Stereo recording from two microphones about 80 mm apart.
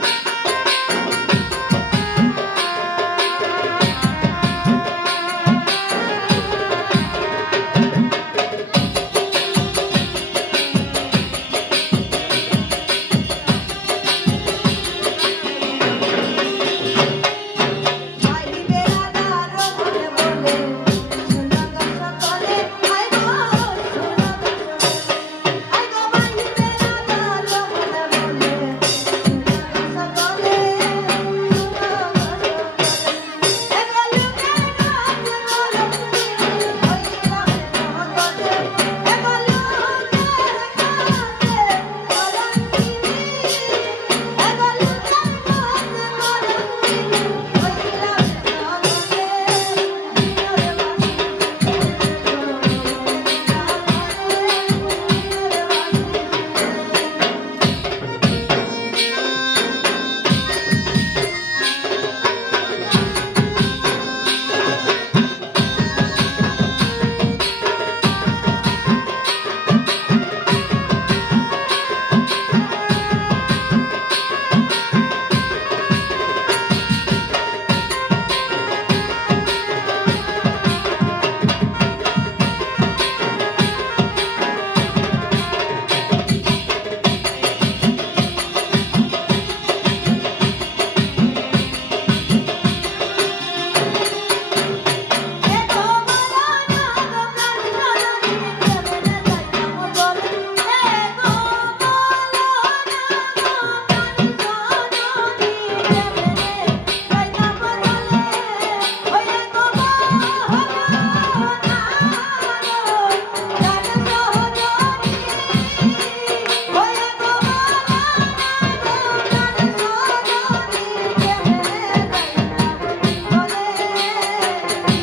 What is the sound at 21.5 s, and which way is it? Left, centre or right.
Music, centre.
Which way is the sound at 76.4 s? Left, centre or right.
Centre.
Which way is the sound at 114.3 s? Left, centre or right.
Left.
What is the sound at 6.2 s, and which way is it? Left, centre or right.
Music, centre.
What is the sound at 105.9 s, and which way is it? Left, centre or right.
Music, centre.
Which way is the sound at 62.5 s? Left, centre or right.
Centre.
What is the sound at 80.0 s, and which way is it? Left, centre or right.
Music, centre.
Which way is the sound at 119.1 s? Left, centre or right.
Centre.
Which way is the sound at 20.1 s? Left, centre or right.
Left.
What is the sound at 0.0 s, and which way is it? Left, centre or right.
Music, centre.